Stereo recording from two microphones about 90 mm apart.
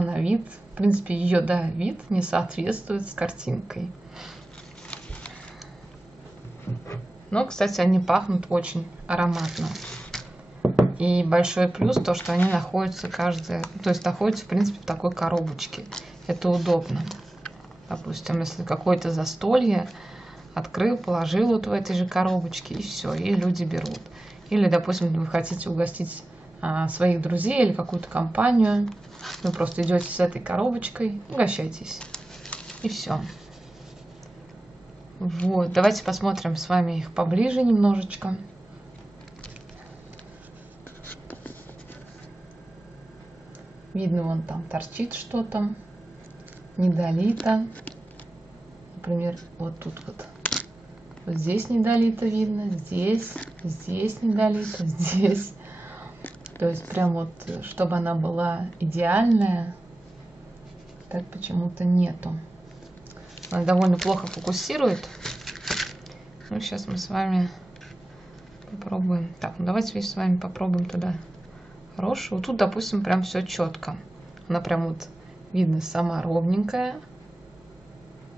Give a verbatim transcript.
на вид, в принципе, ее, да, вид не соответствует с картинкой. Но, кстати, они пахнут очень ароматно. И большой плюс то, что они находятся каждая, то есть находятся, в принципе, в такой коробочке. Это удобно. Допустим, если какое-то застолье, открыл, положил вот в этой же коробочке, и все, и люди берут. Или, допустим, вы хотите угостить а, своих друзей или какую-то компанию, вы просто идете с этой коробочкой, угощайтесь, и все. Вот, давайте посмотрим с вами их поближе немножечко. Видно, вон там торчит что-то, недолито. Например, вот тут вот. Вот здесь недолито видно, здесь, здесь недолито, здесь. То есть прям вот, чтобы она была идеальная, так почему-то нету. Она довольно плохо фокусирует. Ну, сейчас мы с вами попробуем. Так, ну давайте с вами попробуем тогда хорошую. Вот тут, допустим, прям все четко. Она прям вот видно сама ровненькая.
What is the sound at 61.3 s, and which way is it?
Speech, 25° right (ahead or behind).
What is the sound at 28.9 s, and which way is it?
Speech, 5° left (ahead or behind).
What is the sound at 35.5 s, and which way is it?
Speech, 5° left (ahead or behind).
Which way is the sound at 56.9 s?
25° right (ahead or behind).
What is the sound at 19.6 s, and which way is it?
Speech, centre (ahead or behind).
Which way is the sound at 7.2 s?
10° left (ahead or behind).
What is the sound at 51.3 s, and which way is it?
A woman's voice, 20° right (ahead or behind).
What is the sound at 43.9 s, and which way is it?
A woman's voice, 20° right (ahead or behind).